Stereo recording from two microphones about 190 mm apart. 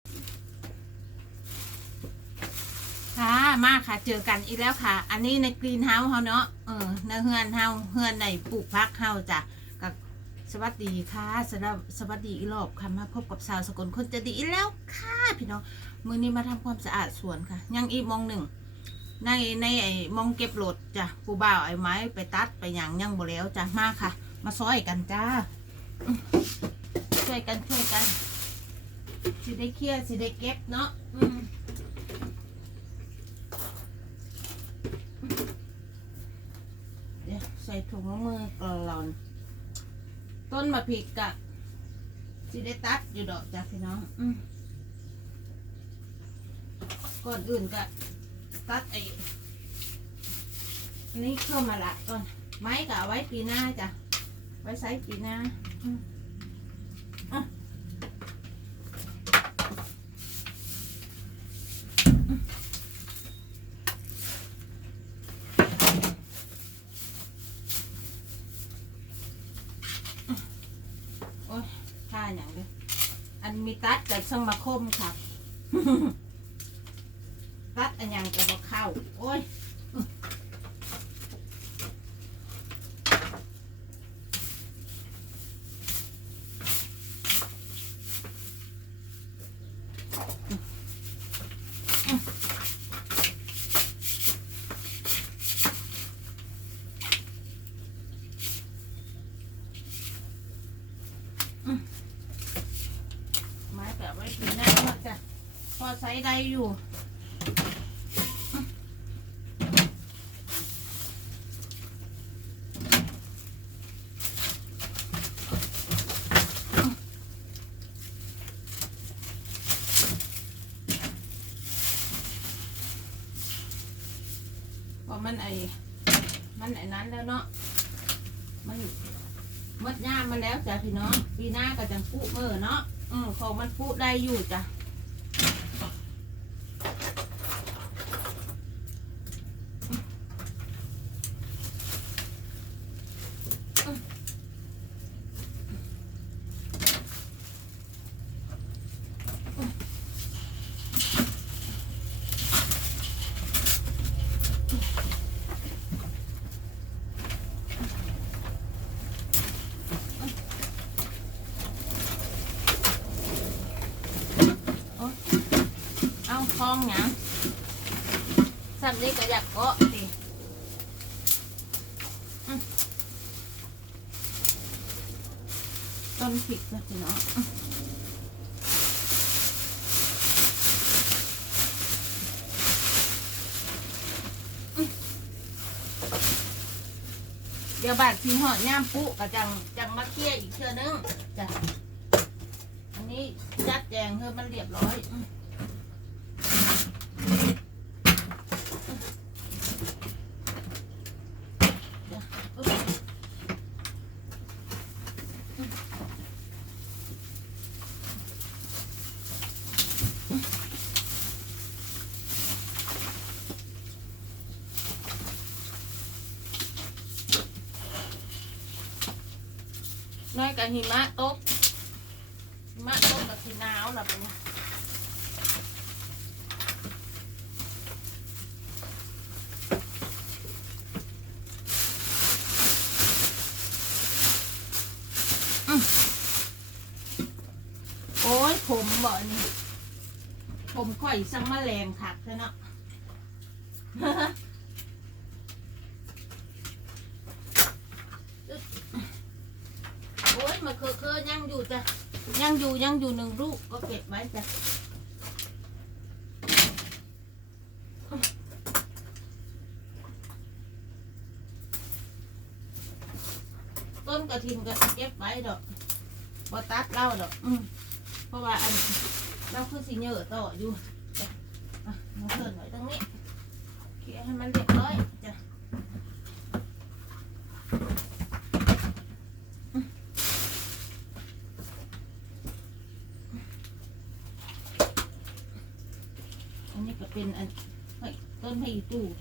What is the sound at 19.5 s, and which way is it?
Speech, centre (ahead or behind).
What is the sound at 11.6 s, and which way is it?
Speech, centre (ahead or behind).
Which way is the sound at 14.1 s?
Centre (ahead or behind).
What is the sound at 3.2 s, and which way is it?
Speech, centre (ahead or behind).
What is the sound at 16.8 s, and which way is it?
Speech, centre (ahead or behind).